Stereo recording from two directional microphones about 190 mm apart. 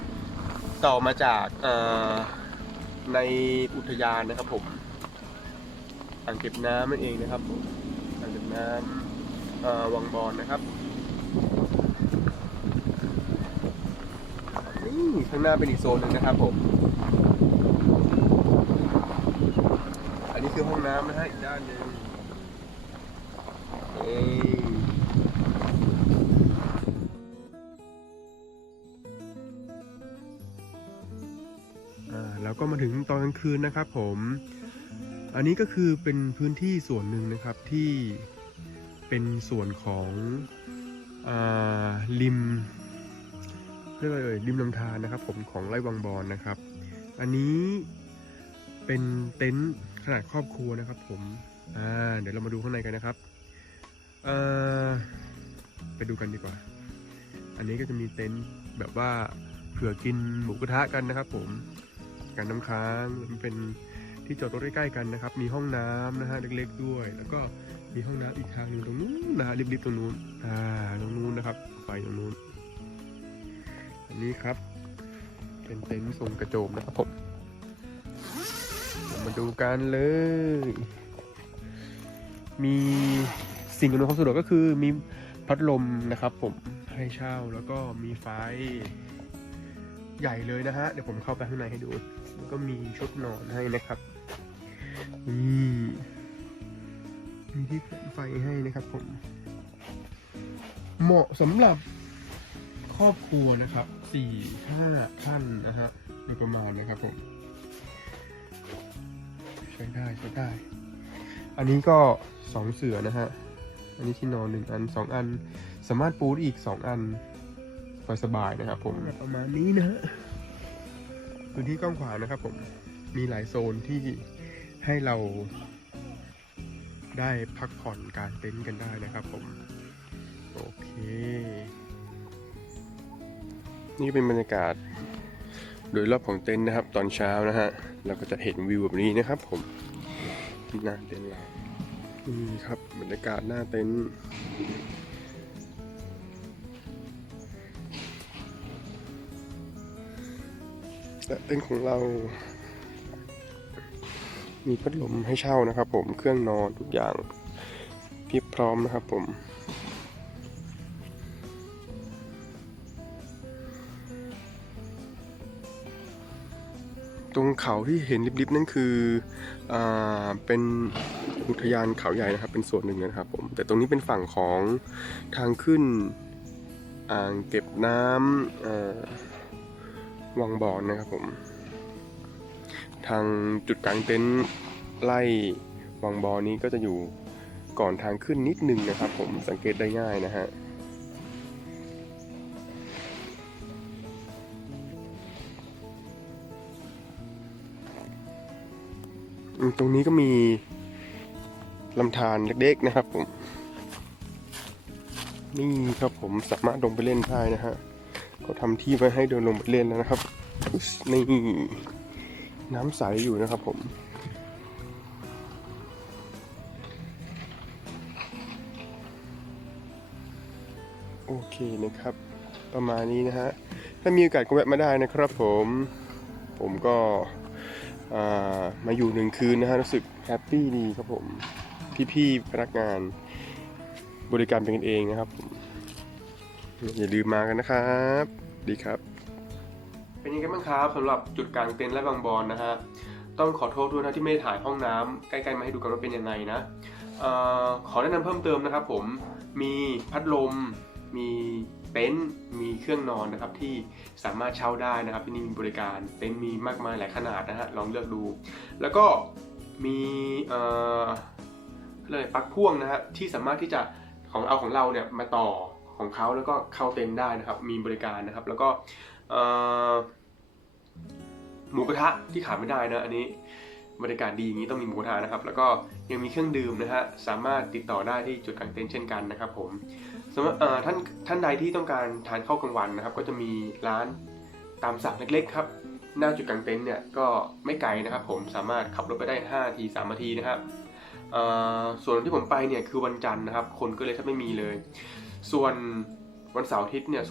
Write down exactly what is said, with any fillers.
ต่อมาจากในอุทยานนะครับผมอ่างเก็บน้ำนั่นเองนะครับอ่างเก็บน้ำวังบอนนะครับนี่ข้างหน้าเป็นอีกโซนหนึ่งนะครับผมอันนี้คือห้องน้ำนะฮะอีกด้านหนึ่งแล้วก็มาถึงตอนกลางคืนนะครับผมอันนี้ก็คือเป็นพื้นที่ส่วนหนึ่งนะครับที่เป็นส่วนของอ่าริมเรียกว่าเอ่ยริมลำธารนะครับผมของไร่วังบอนนะครับอันนี้เป็นเต็นท์ขนาดครอบครัวนะครับผมอ่าเดี๋ยวเรามาดูข้างในกันนะครับอ่าไปดูกันดีกว่าอันนี้ก็จะมีเต็นท์แบบว่าเผื่อกินหมูกระทะกันนะครับผมการน้ำค้างมันเป็นที่จอดรถใกล้ๆกันนะครับมีห้องน้ำนะฮะเล็กๆด้วยแล้วก็มีห้องน้ำอีกทางหนึ่งตรงนู้นนะฮะริบๆตรงนู้นอ่าตรงนู้นนะครับไฟตรงนู้นอันนี้ครับเป็นเต็นท์ทรงกระโจมนะครับผมมาดูกันเลยมีสิ่งอำนวยความสะดวกก็คือมีพัดลมนะครับผมให้เช่าแล้วก็มีไฟใหญ่เลยนะฮะเดี๋ยวผมเข้าไปข้างในให้ดูแล้วก็มีชุดนอนให้นะครับนี่มีที่แขวนไฟให้นะครับผมเหมาะสำหรับครอบครัวนะครับสี่ห้าท่านนะฮะโดยประมาณนะครับผมใช้ได้ใช้ได้อันนี้ก็สองเสื่อนะฮะอันนี้ที่นอนหนึ่งอันสองอันสามารถปูได้อีกสองอันสบายๆนะครับผมประมาณนี้นะฮะพื้นที่กว้างขวางนะครับผมมีหลายโซนที่ให้เราได้พักผ่อนกางเต็นท์กันได้นะครับผมโอเคนี่เป็นบรรยากาศโดยรอบของเต็นท์นะครับตอนเช้านะฮะเราก็จะเห็นวิวแบบนี้นะครับผมที่หน้าเต็นท์เรานี่ครับบรรยากาศหน้าเต็นท์เต็นท์ของเรามีพัดลมให้เช่านะครับผมเครื่องนอนทุกอย่างเพียบพร้อมนะครับผมตรงเขาที่เห็นริบๆนั่นคืออ่าเป็นอุทยานเขาใหญ่นะครับเป็นส่วนหนึ่งนะครับผมแต่ตรงนี้เป็นฝั่งของทางขึ้นอ่างเก็บน้ำอ่าวังบอนนะครับผมทางจุดกลางเต็นท์ไล่วังบอนนี้ก็จะอยู่ก่อนทางขึ้นนิดนึงนะครับผมสังเกตได้ง่ายนะฮะตรงนี้ก็มีลำธารเล็กๆนะครับผมนี่ครับผมสามารถลงไปเล่นได้นะฮะก็ทำที่ไว้ให้เดินลงไปเล่นแล้วนะครับนี่น้ำใสอยู่นะครับผมโอเคนะครับประมาณนี้นะฮะถ้ามีโอกาสก็แวะมาได้นะครับผมผมก็มาอยู่หนึ่งคืนนะฮะรู้สึกแฮปปี้ดีครับผมพี่ๆพนักงานบริการเป็นกันเองนะครับผมอย่าลืมมากันนะครับดีครับเป็นยังไงบ้างครับสำหรับจุดกลางเต็นท์และบางบอนนะฮะต้องขอโทษด้วยนะที่ไม่ได้ถ่ายห้องน้ำใกล้ๆมาให้ดูกันว่าเป็นยังไงนะอ, ขอแนะนำเพิ่มเติมนะครับผมมีพัดลมมีเต็นท์มีเครื่องนอนนะครับที่สามารถเช่าได้นะครับที่นี่มีบริการเต็นท์มีมากมายหลายขนาดนะฮะลองเลือกดูแล้วก็มีเอ่อเลยปลั๊กพ่วงนะฮะที่สามารถที่จะของเอาของเราเนี่ยมาต่อของเขาแล้วก็เข้าเต็นท์ได้นะครับมีบริการนะครับแล้วก็หมูกระทะที่ขาดไม่ได้นะอันนี้บริการดีอย่างนี้ต้องมีหมูกระทะนะครับแล้วก็ยังมีเครื่องดื่มนะฮะสามารถติดต่อได้ที่จุดกางเต็นท์เช่นกันนะครับผมสำหรับท่านท่านใดที่ต้องการทานข้าวกลางวันนะครับก็จะมีร้านตามสั่งเล็กๆครับหน้าจุดกางเต็นท์เนี่ยก็ไม่ไกลนะครับผมสามารถขับรถไปได้ห้านาทีสามนาทีนะครับส่วนที่ผมไปเนี่ยคือวันจันทร์นะครับคนก็เลยแทบไม่มีเลยส่วนวันเสาร์อาทิตย์เนี่ย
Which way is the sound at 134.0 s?
Centre (ahead or behind).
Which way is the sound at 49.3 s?
15° left (ahead or behind).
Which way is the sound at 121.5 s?
Centre (ahead or behind).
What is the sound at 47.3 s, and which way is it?
Speech, 15° left (ahead or behind).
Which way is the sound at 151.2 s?
Centre (ahead or behind).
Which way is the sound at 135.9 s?
Centre (ahead or behind).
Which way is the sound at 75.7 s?
Centre (ahead or behind).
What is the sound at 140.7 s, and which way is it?
Speech, centre (ahead or behind).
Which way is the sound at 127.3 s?
Centre (ahead or behind).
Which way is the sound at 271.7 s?
Centre (ahead or behind).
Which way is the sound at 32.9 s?
10° left (ahead or behind).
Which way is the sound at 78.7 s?
Centre (ahead or behind).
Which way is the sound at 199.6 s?
10° left (ahead or behind).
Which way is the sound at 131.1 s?
Centre (ahead or behind).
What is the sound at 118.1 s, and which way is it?
Speech, centre (ahead or behind).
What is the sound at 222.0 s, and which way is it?
Speech, centre (ahead or behind).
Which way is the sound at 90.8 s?
Centre (ahead or behind).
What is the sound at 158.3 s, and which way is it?
Speech, centre (ahead or behind).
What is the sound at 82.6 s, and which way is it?
Speech, centre (ahead or behind).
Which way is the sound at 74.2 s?
Centre (ahead or behind).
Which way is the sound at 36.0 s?
45° right (ahead or behind).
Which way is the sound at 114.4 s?
25° left (ahead or behind).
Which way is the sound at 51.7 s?
15° left (ahead or behind).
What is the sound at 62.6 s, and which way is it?
Speech, 15° left (ahead or behind).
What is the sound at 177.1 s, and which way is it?
Speech, 10° left (ahead or behind).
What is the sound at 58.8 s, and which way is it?
Speech, 15° left (ahead or behind).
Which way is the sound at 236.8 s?
Centre (ahead or behind).